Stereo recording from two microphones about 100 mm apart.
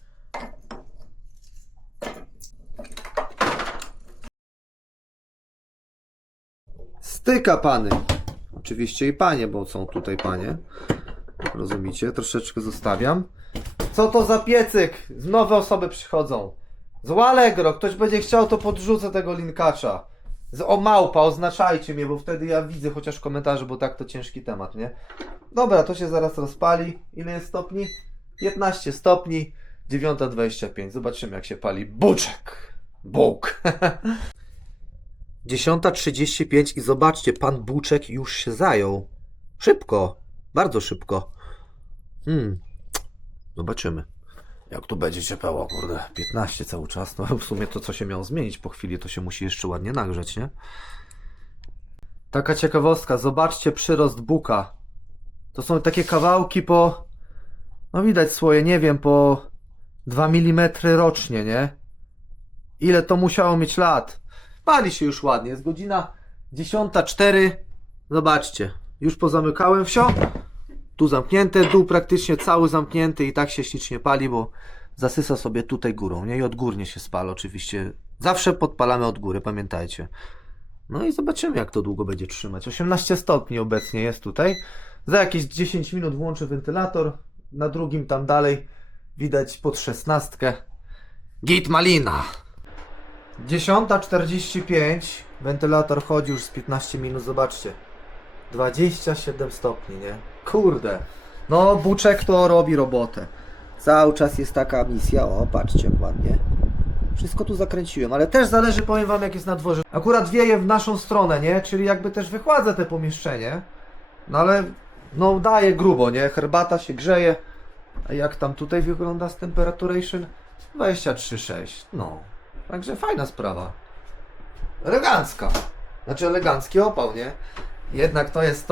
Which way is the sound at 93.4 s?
Centre (ahead or behind).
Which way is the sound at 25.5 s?
5° left (ahead or behind).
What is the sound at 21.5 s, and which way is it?
Speech, centre (ahead or behind).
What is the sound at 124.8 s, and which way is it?
Speech, centre (ahead or behind).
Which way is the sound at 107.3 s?
Centre (ahead or behind).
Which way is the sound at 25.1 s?
15° right (ahead or behind).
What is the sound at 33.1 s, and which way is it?
Speech, 5° left (ahead or behind).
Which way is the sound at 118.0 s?
15° left (ahead or behind).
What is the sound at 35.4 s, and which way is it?
Speech, centre (ahead or behind).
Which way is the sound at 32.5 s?
5° left (ahead or behind).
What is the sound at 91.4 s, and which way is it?
Speech, centre (ahead or behind).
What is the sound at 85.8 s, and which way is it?
Speech, 25° left (ahead or behind).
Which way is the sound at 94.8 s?
20° left (ahead or behind).